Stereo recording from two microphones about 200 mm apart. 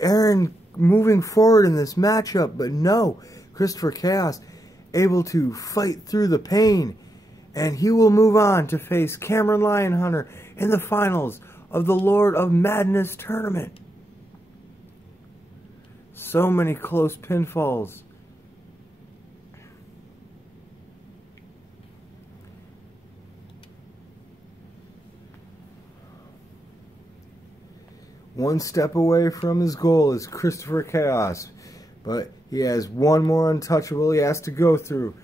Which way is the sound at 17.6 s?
10° left (ahead or behind).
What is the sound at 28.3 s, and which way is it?
Speech, 15° left (ahead or behind).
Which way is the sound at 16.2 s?
10° left (ahead or behind).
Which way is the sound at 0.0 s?
20° left (ahead or behind).